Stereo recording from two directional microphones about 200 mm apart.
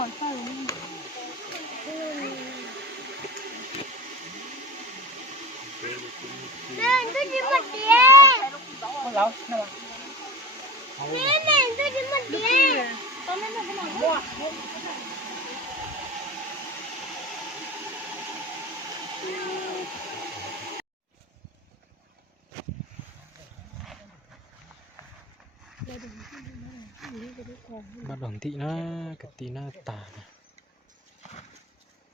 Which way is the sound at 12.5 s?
45° left (ahead or behind).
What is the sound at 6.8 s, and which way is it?
Children playing, centre (ahead or behind).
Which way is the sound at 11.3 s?
25° right (ahead or behind).